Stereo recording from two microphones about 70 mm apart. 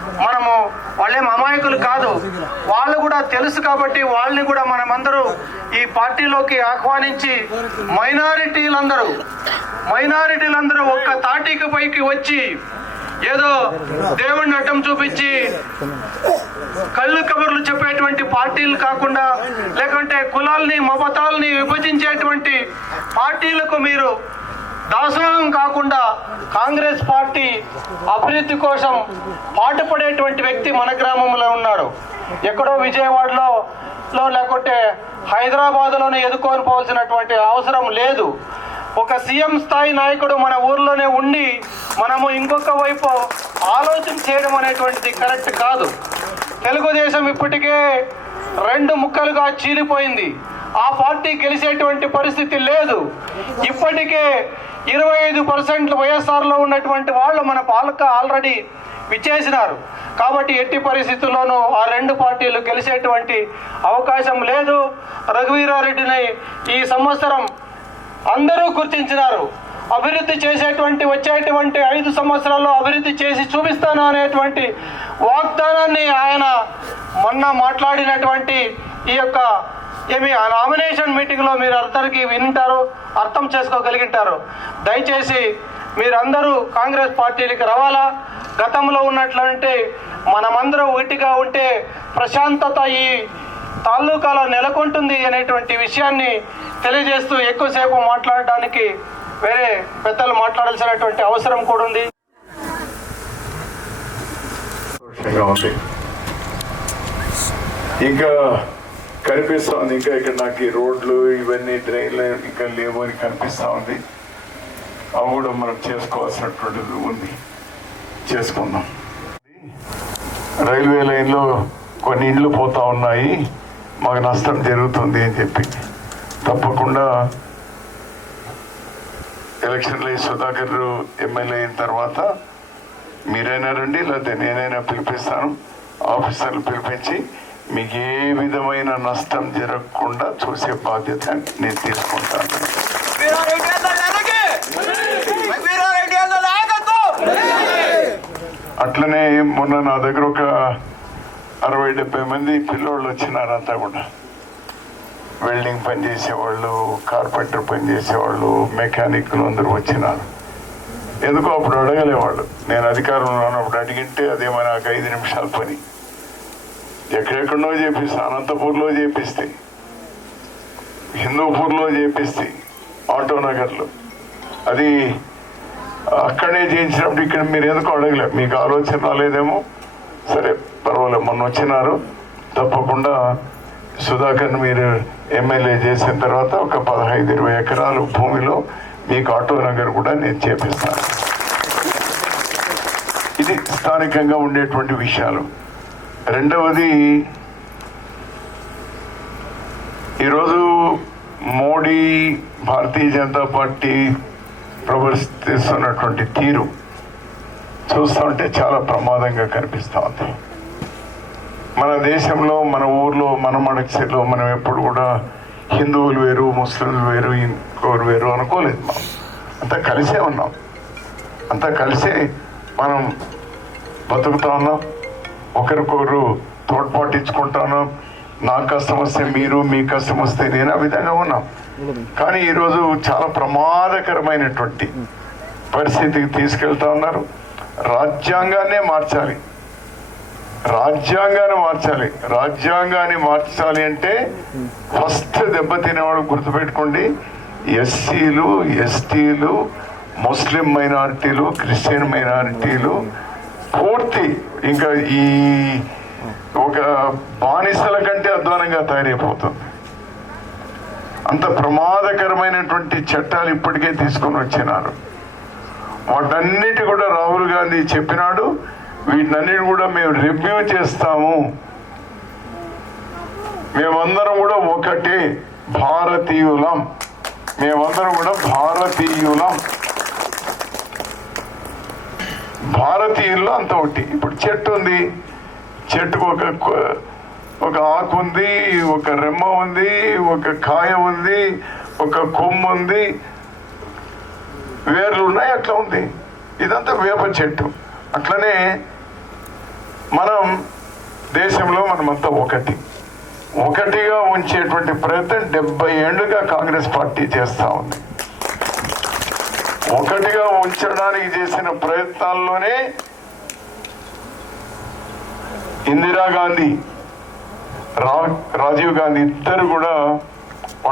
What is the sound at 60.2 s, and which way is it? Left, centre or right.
A man's voice, centre.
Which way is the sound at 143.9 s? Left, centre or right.
Centre.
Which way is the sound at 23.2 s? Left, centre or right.
Centre.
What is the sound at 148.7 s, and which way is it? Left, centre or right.
A man's voice, centre.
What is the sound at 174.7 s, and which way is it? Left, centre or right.
Speech, centre.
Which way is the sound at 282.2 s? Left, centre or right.
Centre.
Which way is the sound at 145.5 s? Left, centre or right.
Centre.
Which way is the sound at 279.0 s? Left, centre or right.
Left.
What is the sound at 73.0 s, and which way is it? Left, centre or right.
A man's voice, centre.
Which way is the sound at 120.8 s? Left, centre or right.
Centre.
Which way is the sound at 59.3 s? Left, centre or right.
Centre.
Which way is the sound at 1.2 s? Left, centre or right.
Centre.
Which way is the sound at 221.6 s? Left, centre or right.
Centre.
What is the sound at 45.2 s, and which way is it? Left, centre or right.
Speech, left.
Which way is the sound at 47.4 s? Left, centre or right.
Centre.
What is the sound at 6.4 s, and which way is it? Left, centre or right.
A man's voice, centre.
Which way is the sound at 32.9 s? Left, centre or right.
Centre.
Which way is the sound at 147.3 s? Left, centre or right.
Left.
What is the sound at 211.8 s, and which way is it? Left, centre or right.
A man's voice, centre.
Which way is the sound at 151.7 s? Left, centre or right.
Centre.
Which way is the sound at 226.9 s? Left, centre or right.
Centre.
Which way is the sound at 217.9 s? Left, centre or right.
Centre.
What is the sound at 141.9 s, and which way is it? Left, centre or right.
Speech, left.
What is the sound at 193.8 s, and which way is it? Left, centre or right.
A man's voice, centre.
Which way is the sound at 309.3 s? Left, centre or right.
Left.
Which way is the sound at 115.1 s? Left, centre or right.
Left.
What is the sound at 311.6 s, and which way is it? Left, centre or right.
A man's voice, centre.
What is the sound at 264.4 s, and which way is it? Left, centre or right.
Speech, centre.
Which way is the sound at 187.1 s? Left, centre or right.
Centre.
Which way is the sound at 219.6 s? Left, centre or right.
Centre.